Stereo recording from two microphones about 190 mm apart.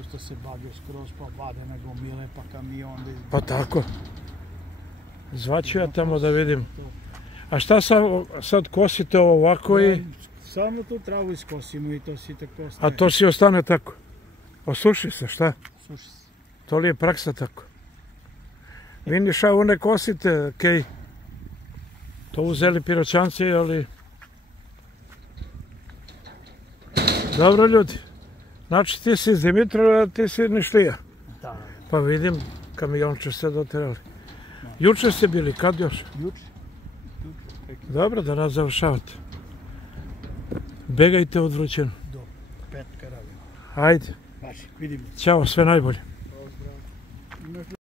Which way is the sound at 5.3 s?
25° left (ahead or behind).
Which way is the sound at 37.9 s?
20° left (ahead or behind).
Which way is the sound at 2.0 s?
25° right (ahead or behind).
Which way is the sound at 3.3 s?
20° left (ahead or behind).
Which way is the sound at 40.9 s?
30° left (ahead or behind).